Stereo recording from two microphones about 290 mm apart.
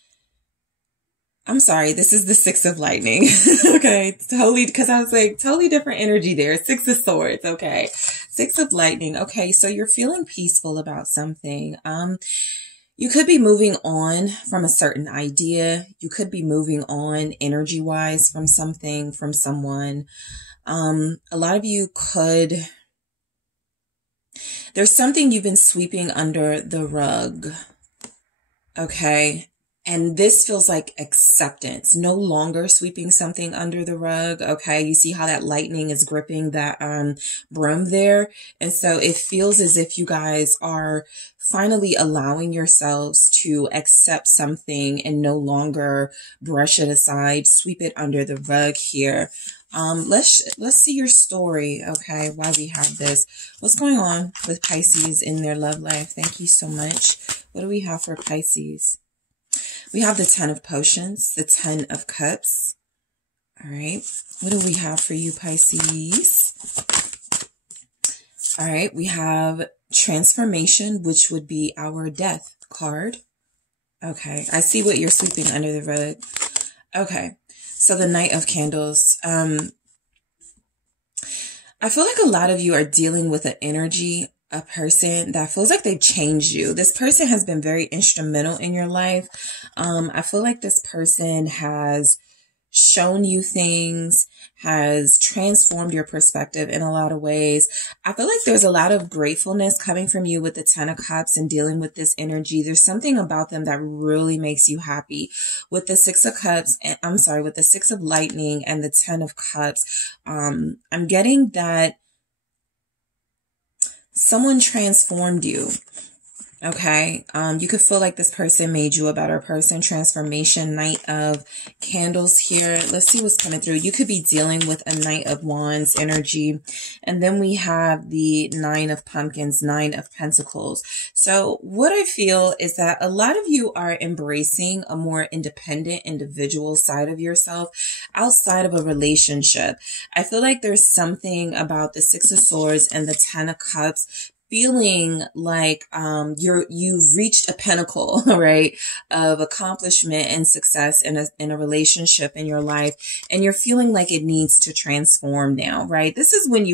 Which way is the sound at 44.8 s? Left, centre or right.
Right.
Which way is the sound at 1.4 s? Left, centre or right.
Right.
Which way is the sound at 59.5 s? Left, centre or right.
Right.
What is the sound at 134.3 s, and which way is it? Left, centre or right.
Speech, right.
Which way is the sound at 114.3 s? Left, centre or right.
Right.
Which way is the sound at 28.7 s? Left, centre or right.
Right.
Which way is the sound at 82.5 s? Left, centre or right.
Right.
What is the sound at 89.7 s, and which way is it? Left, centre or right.
Speech, right.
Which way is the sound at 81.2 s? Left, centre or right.
Right.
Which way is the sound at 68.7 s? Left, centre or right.
Right.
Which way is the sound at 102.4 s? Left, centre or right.
Right.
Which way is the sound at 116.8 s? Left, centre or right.
Right.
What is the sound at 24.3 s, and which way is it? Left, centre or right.
A woman's voice, right.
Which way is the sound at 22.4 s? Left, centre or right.
Right.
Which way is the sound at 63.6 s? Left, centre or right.
Right.